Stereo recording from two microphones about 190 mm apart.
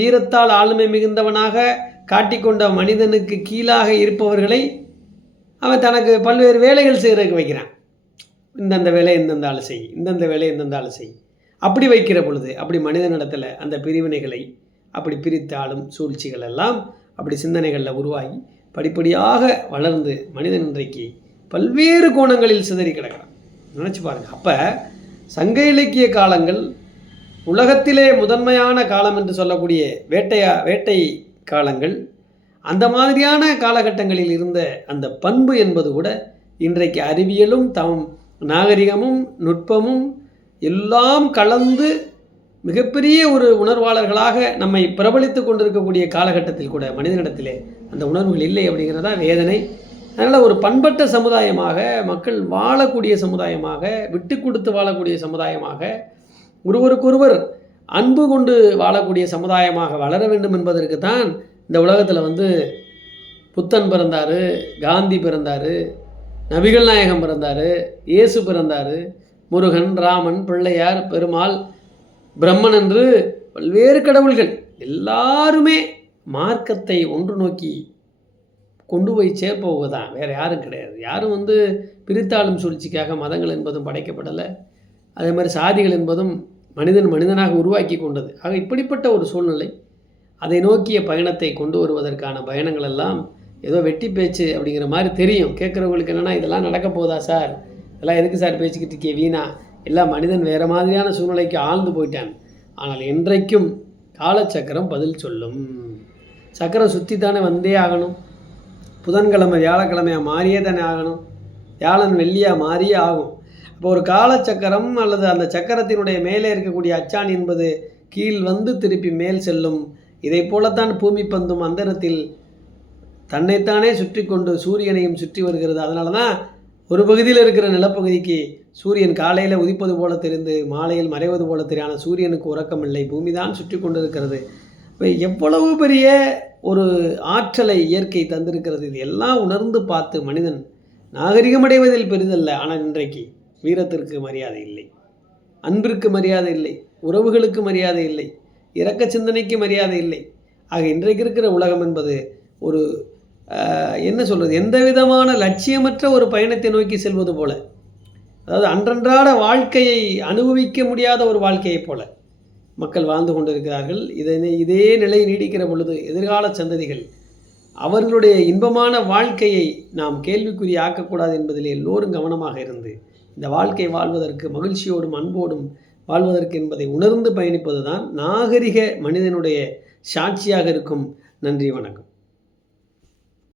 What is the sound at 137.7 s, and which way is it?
A man's voice, 5° right (ahead or behind).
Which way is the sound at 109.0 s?
5° right (ahead or behind).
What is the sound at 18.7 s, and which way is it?
A man's voice, 5° right (ahead or behind).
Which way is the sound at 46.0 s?
5° right (ahead or behind).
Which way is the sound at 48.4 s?
5° right (ahead or behind).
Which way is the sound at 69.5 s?
5° right (ahead or behind).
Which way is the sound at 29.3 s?
5° right (ahead or behind).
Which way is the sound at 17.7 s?
15° left (ahead or behind).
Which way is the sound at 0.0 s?
5° right (ahead or behind).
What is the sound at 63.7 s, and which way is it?
A man's voice, centre (ahead or behind).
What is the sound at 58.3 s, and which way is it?
Speech, centre (ahead or behind).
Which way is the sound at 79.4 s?
5° right (ahead or behind).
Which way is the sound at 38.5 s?
Centre (ahead or behind).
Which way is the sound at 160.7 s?
5° right (ahead or behind).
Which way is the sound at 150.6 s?
Centre (ahead or behind).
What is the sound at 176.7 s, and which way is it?
Speech, centre (ahead or behind).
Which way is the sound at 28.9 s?
15° left (ahead or behind).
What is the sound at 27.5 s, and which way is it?
A man's voice, 5° right (ahead or behind).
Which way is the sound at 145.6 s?
Centre (ahead or behind).